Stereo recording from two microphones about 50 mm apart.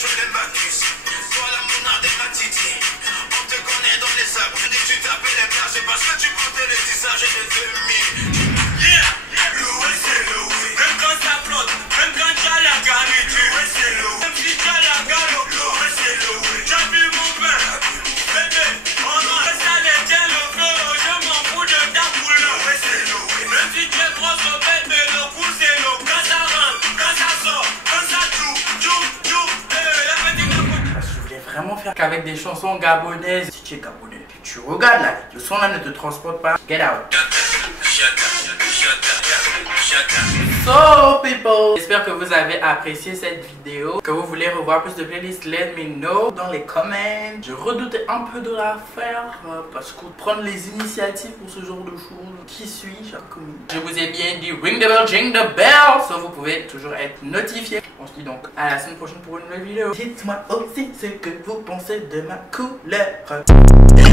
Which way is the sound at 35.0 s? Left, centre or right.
Centre.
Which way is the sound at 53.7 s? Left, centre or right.
Centre.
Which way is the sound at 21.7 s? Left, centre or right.
Right.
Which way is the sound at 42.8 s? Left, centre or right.
Centre.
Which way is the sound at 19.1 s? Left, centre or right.
Right.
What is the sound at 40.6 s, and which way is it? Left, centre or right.
Speech, centre.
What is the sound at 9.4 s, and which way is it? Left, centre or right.
Music, centre.